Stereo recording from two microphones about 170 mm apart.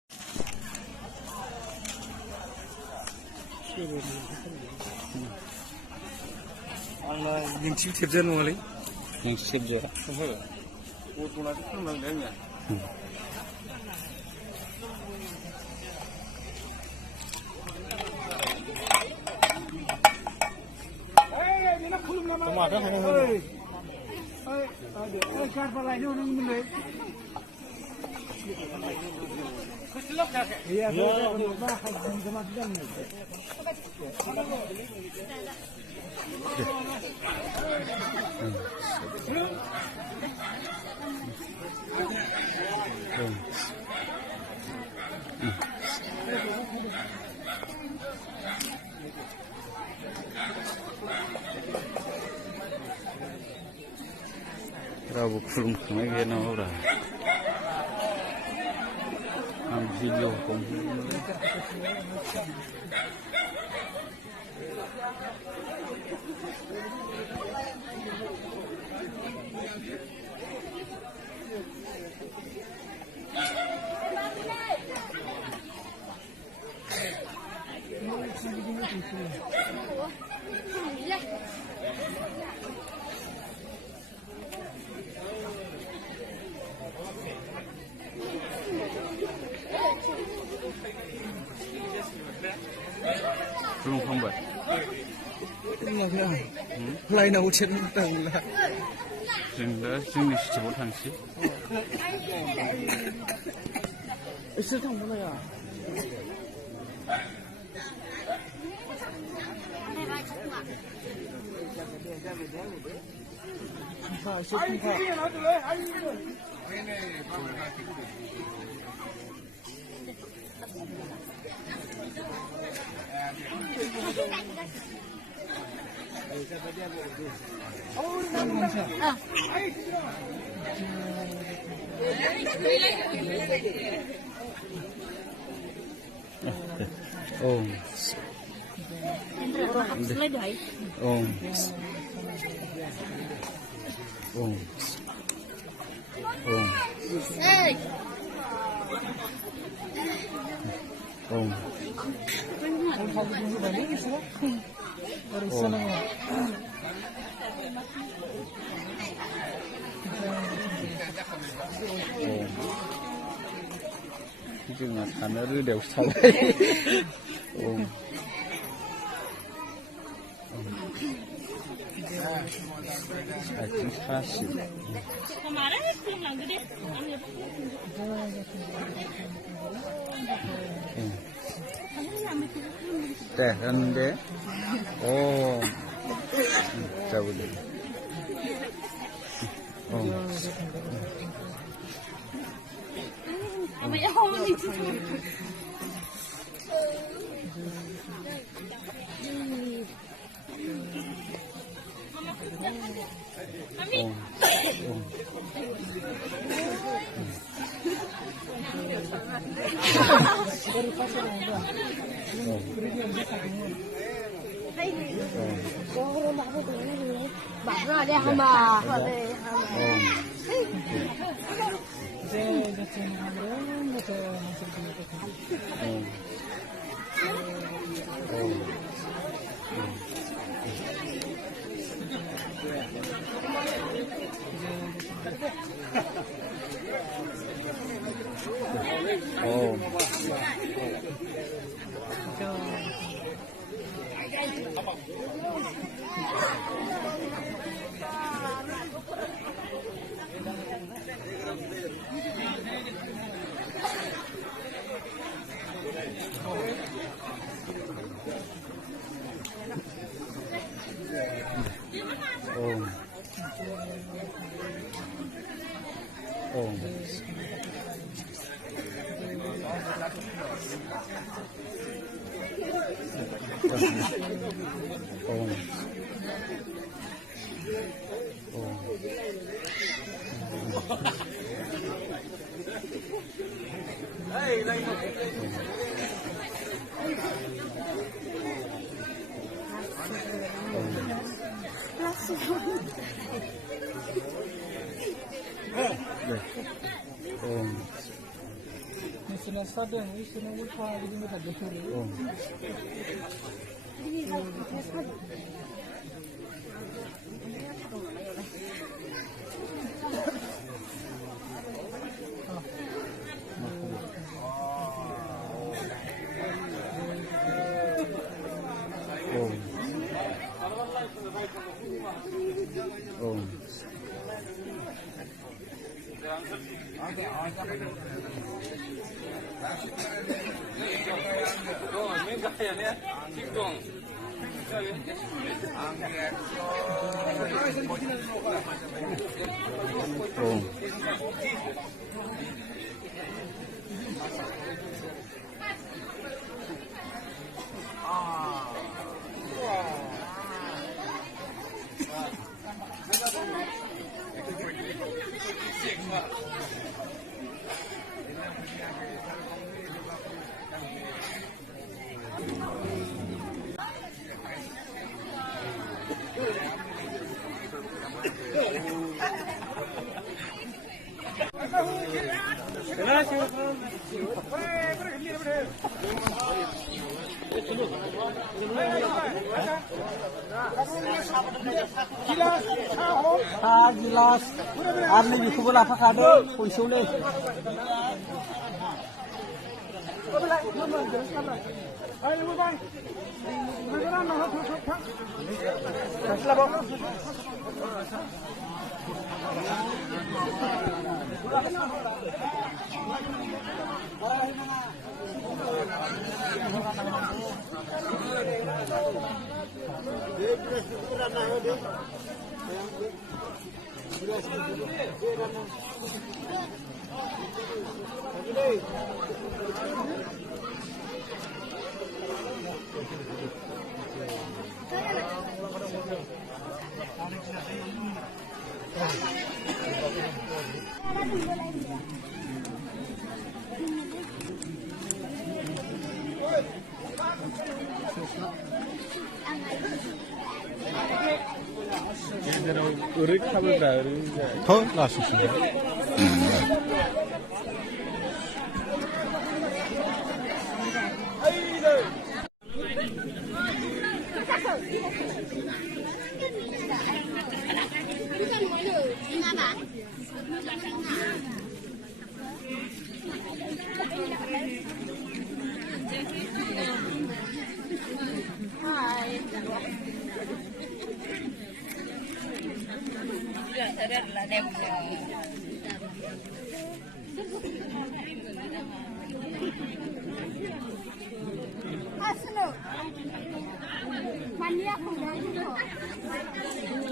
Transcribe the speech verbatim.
आंना लिंथिबो थेबजाया नङालै लिंथि थेबजाया ओहो बर्थ'नासो फाननांगोन आंनिया माथो थांनो होयो ओइ ओइ गारबा लायनो होनोमोनलै खोस्लाब जायाखै गैया मा खालामनो माथो जानो रावबो खुलुमखांनाय गैया नामाब्रा आं भिडिअ खुलुमखांबाय लाइनाव उथिनो थांला जों दा जोंनि स्टेपआव थांसै एसे थांबालाया Oh. Oh. Oh. Oh. Hey. Oh. जोंना थानो रोदायावसो थाबाय औ आथिं सासि दे होन दे अ जाबाय दे औ Mày không đi chứ Bạn ra đây hả bà? Oh. Om Om Om Sina sadang, sina ulfa, ini mereka betul. Om. Gilas, arni biku bola apa kado, puisule. Urik kabel dari. Oh, langsung sudah. Aslo, mania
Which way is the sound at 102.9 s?
65° left (ahead or behind).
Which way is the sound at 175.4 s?
40° right (ahead or behind).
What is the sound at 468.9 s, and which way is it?
Child singing, 20° left (ahead or behind).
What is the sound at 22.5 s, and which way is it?
A man's voice, 50° right (ahead or behind).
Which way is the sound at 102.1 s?
45° left (ahead or behind).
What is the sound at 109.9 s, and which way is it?
Chatter, 10° left (ahead or behind).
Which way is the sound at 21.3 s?
35° left (ahead or behind).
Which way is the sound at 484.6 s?
5° right (ahead or behind).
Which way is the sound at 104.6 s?
35° left (ahead or behind).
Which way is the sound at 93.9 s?
Centre (ahead or behind).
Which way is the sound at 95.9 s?
60° left (ahead or behind).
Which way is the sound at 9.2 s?
35° right (ahead or behind).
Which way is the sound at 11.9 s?
Centre (ahead or behind).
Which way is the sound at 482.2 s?
15° left (ahead or behind).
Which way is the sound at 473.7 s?
90° left.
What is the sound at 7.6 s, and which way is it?
Speech, 65° right (ahead or behind).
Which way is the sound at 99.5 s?
Centre (ahead or behind).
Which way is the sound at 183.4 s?
20° left (ahead or behind).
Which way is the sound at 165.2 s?
30° left (ahead or behind).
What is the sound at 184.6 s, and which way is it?
Speech, 70° left (ahead or behind).